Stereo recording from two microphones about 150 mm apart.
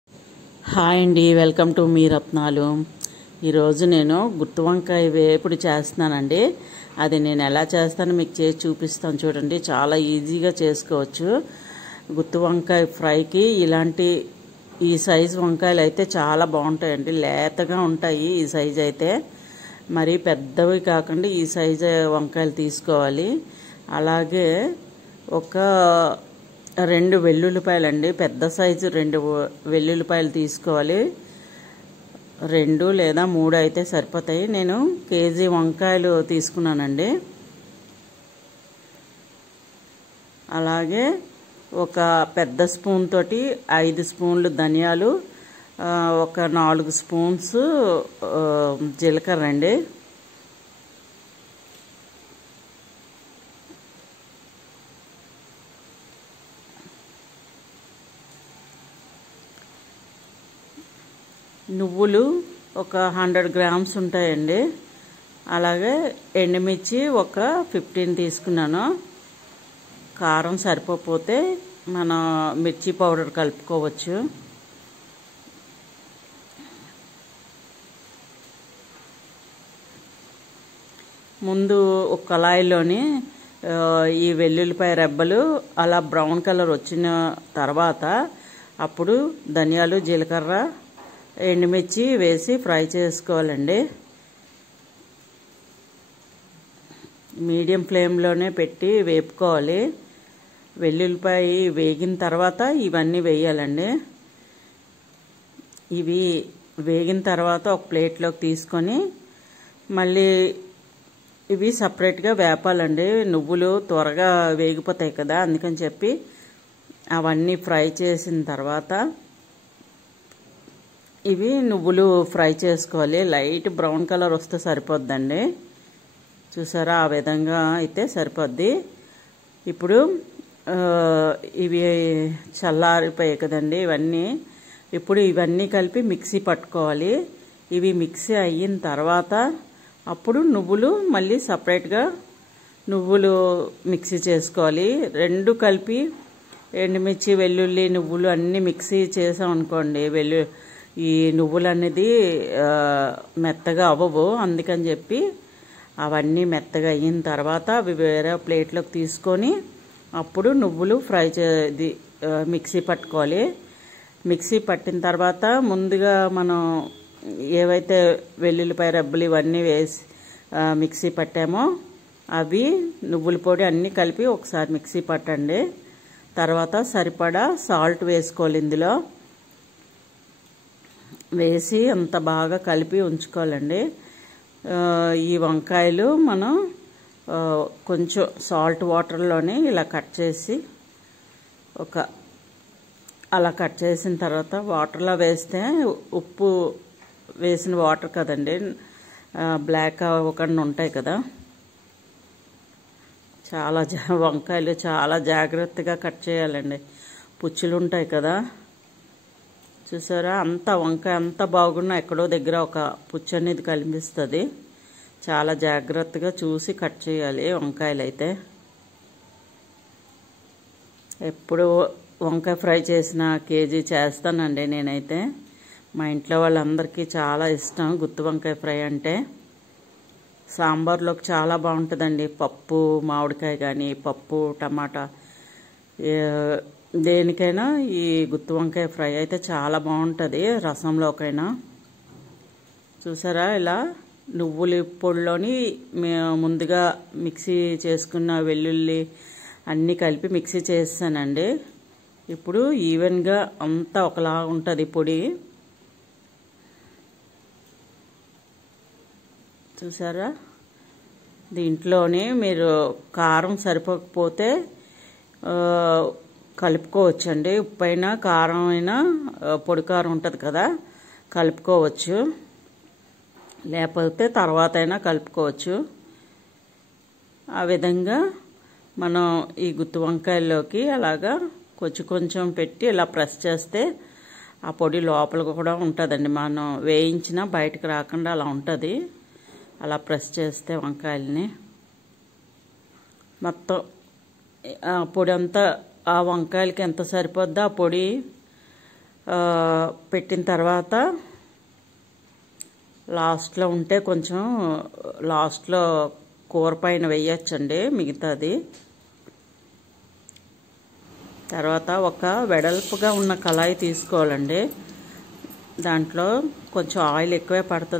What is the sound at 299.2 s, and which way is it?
Speech, 10° left (ahead or behind).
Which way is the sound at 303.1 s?
10° left (ahead or behind).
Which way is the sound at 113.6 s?
15° left (ahead or behind).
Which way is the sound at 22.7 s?
25° left (ahead or behind).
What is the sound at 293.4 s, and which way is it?
Speech, 15° left (ahead or behind).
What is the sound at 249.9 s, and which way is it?
Speech, 15° left (ahead or behind).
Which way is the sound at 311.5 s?
15° left (ahead or behind).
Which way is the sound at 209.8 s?
15° left (ahead or behind).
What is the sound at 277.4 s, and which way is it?
Speech, 10° left (ahead or behind).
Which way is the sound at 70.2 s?
15° left (ahead or behind).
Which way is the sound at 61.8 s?
15° left (ahead or behind).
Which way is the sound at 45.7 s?
15° left (ahead or behind).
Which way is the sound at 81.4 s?
10° left (ahead or behind).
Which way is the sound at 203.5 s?
20° left (ahead or behind).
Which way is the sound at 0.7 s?
35° left (ahead or behind).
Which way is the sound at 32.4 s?
25° left (ahead or behind).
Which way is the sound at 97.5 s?
15° left (ahead or behind).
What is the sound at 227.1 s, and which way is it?
Speech, 15° left (ahead or behind).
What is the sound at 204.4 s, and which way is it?
Speech, 15° left (ahead or behind).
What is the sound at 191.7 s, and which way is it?
Speech, 20° left (ahead or behind).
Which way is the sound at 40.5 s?
20° left (ahead or behind).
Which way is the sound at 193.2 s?
15° left (ahead or behind).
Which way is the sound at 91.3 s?
20° left (ahead or behind).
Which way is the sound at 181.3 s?
15° left (ahead or behind).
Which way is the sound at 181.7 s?
15° left (ahead or behind).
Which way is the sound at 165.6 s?
10° left (ahead or behind).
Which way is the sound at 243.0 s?
15° left (ahead or behind).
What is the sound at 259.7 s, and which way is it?
Speech, 10° left (ahead or behind).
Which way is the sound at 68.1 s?
10° left (ahead or behind).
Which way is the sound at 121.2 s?
20° left (ahead or behind).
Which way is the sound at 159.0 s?
15° left (ahead or behind).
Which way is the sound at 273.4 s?
10° left (ahead or behind).